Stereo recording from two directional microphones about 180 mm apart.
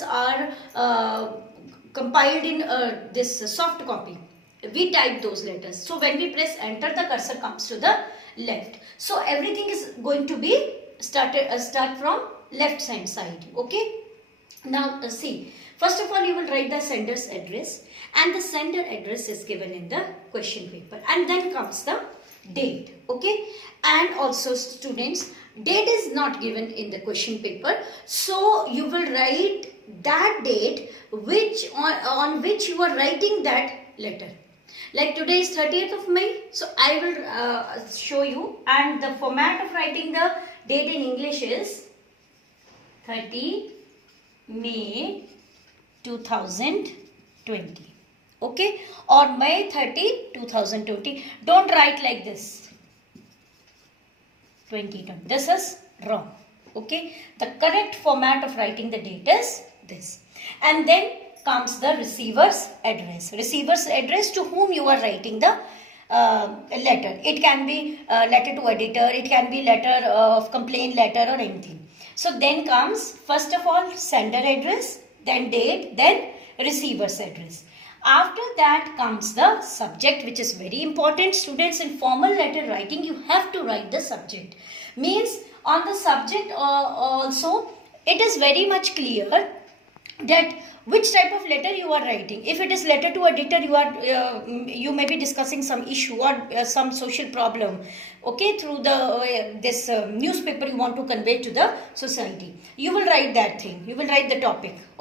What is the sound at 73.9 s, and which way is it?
A woman's voice, 40° right (ahead or behind).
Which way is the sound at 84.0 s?
25° right (ahead or behind).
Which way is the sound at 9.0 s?
20° right (ahead or behind).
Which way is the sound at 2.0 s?
25° right (ahead or behind).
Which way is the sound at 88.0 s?
40° right (ahead or behind).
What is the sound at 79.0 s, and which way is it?
A woman's voice, 35° right (ahead or behind).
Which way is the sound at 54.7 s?
35° right (ahead or behind).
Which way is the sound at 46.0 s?
35° right (ahead or behind).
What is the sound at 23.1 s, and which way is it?
A woman's voice, 20° right (ahead or behind).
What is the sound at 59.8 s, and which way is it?
A woman's voice, 40° right (ahead or behind).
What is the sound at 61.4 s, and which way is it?
A woman's voice, 25° right (ahead or behind).